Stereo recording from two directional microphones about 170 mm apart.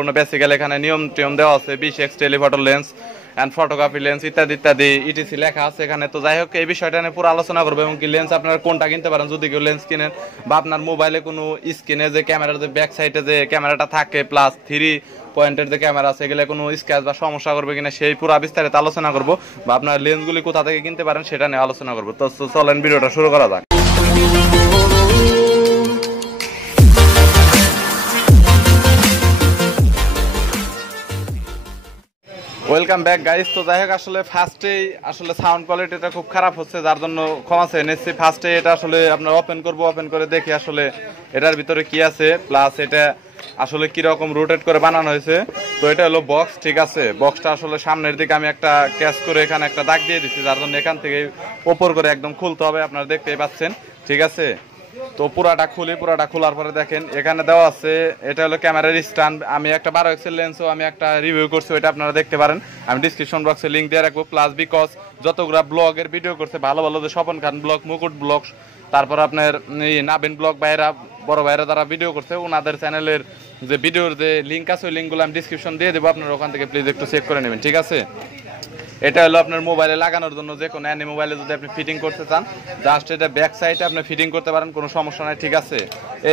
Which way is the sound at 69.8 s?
35° right (ahead or behind).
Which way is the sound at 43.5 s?
10° right (ahead or behind).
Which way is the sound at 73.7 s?
40° right (ahead or behind).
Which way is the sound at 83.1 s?
20° right (ahead or behind).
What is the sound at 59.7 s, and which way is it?
A man's voice, 40° right (ahead or behind).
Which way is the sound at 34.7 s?
40° right (ahead or behind).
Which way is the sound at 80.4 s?
10° right (ahead or behind).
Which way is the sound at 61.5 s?
20° right (ahead or behind).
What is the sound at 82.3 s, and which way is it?
A man's voice, 25° right (ahead or behind).